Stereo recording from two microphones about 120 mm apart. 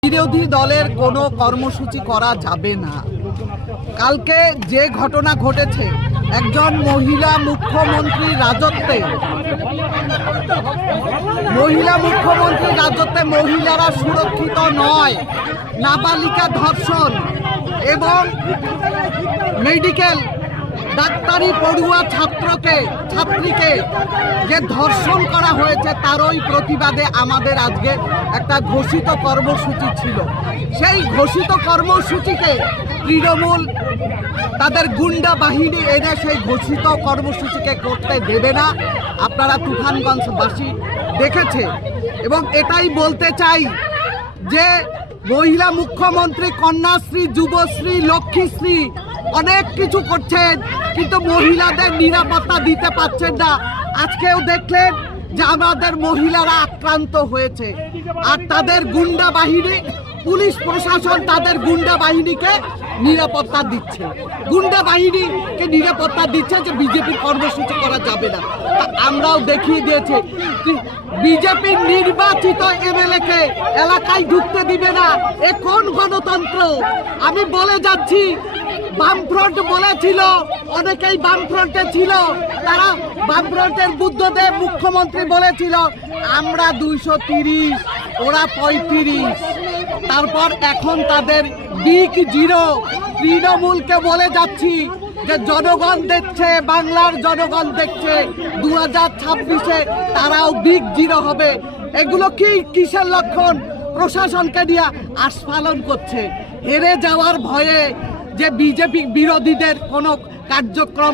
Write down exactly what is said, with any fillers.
বিরোধী দলের কোনো কর্মসূচি করা যাবে না। কালকে যে ঘটনা ঘটেছে, একজন মহিলা মুখ্যমন্ত্রীর রাজত্বে মহিলা মুখ্যমন্ত্রীর রাজত্বে মহিলারা সুরক্ষিত নয়, নাবালিকা ধর্ষণ এবং মেডিকেল ডাক্তারি পড়ুয়া ছাত্রকে ছাত্রীকে যে ধর্ষণ করা হয়েছে তারই প্রতিবাদে আমাদের আজকে একটা ঘোষিত কর্মসূচি ছিল। সেই ঘোষিত কর্মসূচিকে তৃণমূল তাদের গুন্ডা বাহিনী এনে সেই ঘোষিত কর্মসূচিকে করতে দেবে না। আপনারা তুফানগঞ্জবাসী দেখেছে এবং এটাই বলতে চাই যে মহিলা মুখ্যমন্ত্রী কন্যাশ্রী, যুবশ্রী, লক্ষ্মীশ্রী অনেক কিছু করছেন, কিন্তু মহিলাদের নিরাপত্তা দিতে পারছেন না। আজকেও দেখলেন যে আমাদের মহিলারা আক্রান্ত হয়েছে আর তাদের গুন্ডা বাহিনী, পুলিশ প্রশাসন তাদের গুন্ডা বাহিনীকে নিরাপত্তা দিচ্ছে গুন্ডা বাহিনীকে নিরাপত্তা দিচ্ছে যে বিজেপির কর্মসূচি করা যাবে না। তা আমরাও দেখিয়ে দিয়েছি বিজেপির নির্বাচিত এমএলএকে এলাকায় ঢুকতে দিবে না। এ কোন গণতন্ত্র? আমি বলে যাচ্ছি, বামফ্রন্ট বলেছিল, অনেকেই বামফ্রন্টে ছিল, তারা বামফ্রন্টের বুদ্ধদেব মুখ্যমন্ত্রী বলেছিল আমরা দুইশো তিরিশ, ওরা পঁয়ত্রিশ। তারপর এখন তাদের বিগ জিরো। তৃণমূলকে বলে যাচ্ছি যে জনগণ দেখছে, বাংলার জনগণ দেখছে, দু হাজার ছাব্বিশে তারাও বিগ জিরো হবে। এগুলো কি কিসের লক্ষণ? প্রশাসনকে নিয়ে আস্ফালন করছে, হেরে যাওয়ার ভয়ে যে বিজেপি বিরোধীদের কোনো কার্যক্রম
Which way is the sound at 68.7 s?
40° left (ahead or behind).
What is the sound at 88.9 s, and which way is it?
Chatter, 40° left (ahead or behind).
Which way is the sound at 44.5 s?
30° left (ahead or behind).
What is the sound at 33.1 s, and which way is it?
Speech, 35° left (ahead or behind).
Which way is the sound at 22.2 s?
40° left (ahead or behind).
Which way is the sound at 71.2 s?
35° left (ahead or behind).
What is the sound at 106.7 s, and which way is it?
A man's voice, 40° left (ahead or behind).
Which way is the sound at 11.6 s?
35° left (ahead or behind).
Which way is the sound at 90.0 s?
45° left (ahead or behind).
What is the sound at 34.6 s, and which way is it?
Speech, 30° left (ahead or behind).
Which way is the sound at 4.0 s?
35° left (ahead or behind).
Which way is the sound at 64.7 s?
40° left (ahead or behind).